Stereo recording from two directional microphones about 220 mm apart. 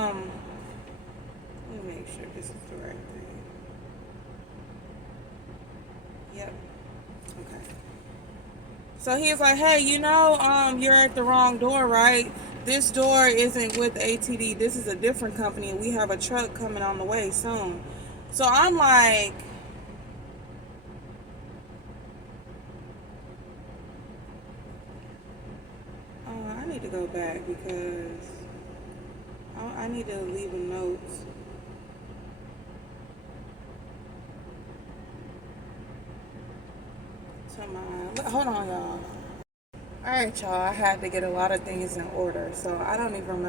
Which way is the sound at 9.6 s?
20° right (ahead or behind).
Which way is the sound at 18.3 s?
20° right (ahead or behind).